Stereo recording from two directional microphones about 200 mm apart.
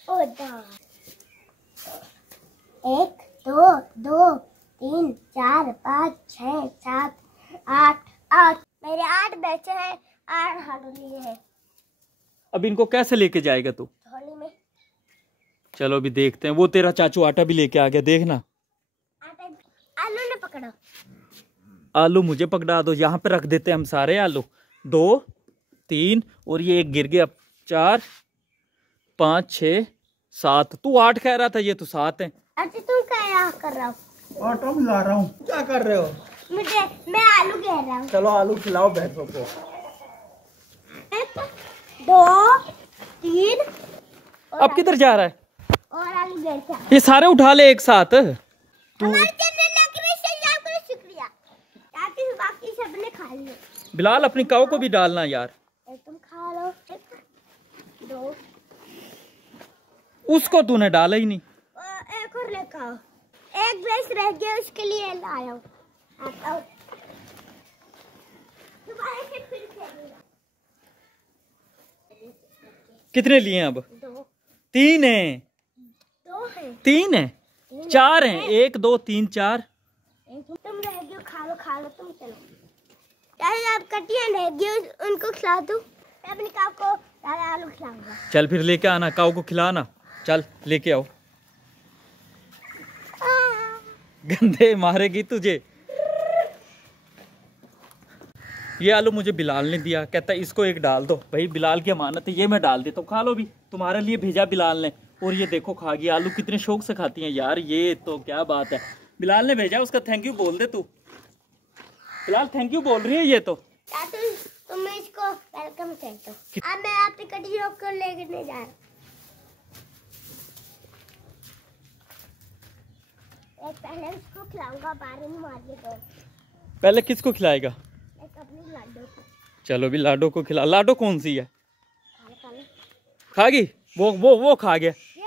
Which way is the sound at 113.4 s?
Centre (ahead or behind).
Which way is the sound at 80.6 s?
5° left (ahead or behind).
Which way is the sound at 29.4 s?
15° right (ahead or behind).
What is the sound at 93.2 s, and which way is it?
Babbling, 25° right (ahead or behind).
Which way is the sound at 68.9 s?
5° right (ahead or behind).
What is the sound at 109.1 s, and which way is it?
Speech, 45° left (ahead or behind).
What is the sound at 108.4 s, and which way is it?
Speech, 30° left (ahead or behind).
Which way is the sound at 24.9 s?
10° left (ahead or behind).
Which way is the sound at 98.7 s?
Centre (ahead or behind).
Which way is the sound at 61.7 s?
10° left (ahead or behind).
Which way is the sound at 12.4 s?
10° left (ahead or behind).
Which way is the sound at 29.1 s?
Centre (ahead or behind).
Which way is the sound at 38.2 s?
10° right (ahead or behind).